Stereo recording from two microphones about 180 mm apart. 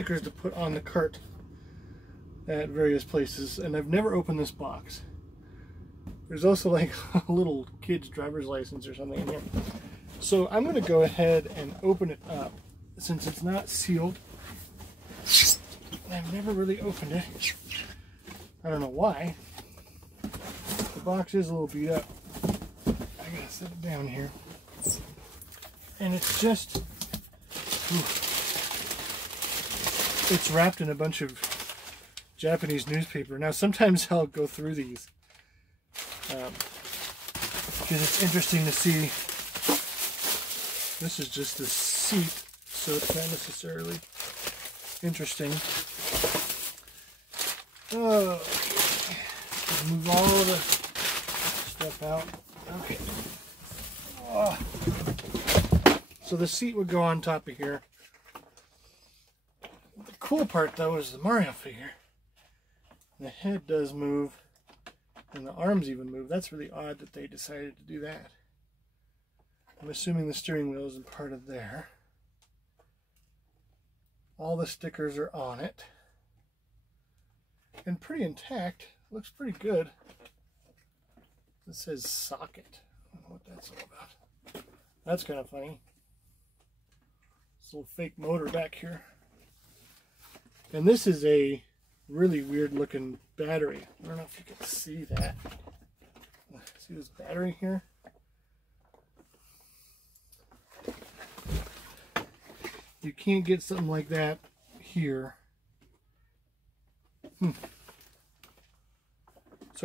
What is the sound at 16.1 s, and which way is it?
Speech, 15° right (ahead or behind).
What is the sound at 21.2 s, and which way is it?
Speech, 5° right (ahead or behind).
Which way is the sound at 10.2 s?
Centre (ahead or behind).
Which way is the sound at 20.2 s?
15° right (ahead or behind).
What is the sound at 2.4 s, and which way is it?
Speech, 5° left (ahead or behind).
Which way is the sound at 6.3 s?
Centre (ahead or behind).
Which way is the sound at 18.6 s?
5° right (ahead or behind).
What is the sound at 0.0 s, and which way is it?
Speech, 5° left (ahead or behind).